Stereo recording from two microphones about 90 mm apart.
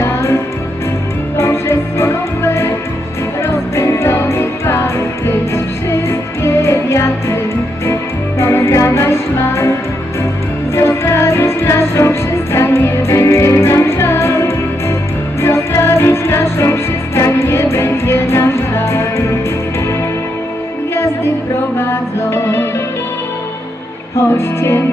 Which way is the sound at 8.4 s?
30° left (ahead or behind).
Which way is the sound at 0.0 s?
30° left (ahead or behind).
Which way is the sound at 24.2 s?
30° left (ahead or behind).